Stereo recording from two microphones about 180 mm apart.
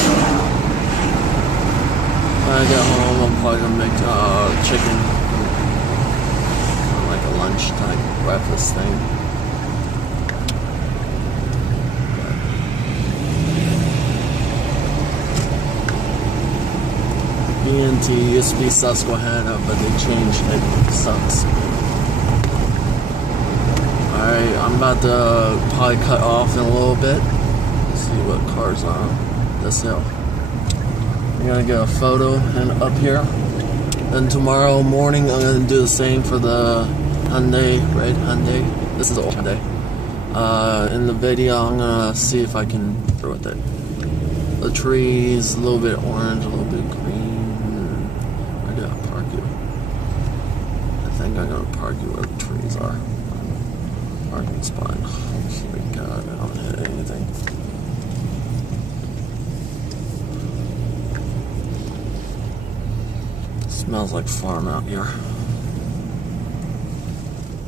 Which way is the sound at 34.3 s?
20° left (ahead or behind).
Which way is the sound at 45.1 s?
25° left (ahead or behind).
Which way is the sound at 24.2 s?
25° left (ahead or behind).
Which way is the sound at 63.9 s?
20° left (ahead or behind).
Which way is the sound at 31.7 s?
25° left (ahead or behind).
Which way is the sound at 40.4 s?
25° left (ahead or behind).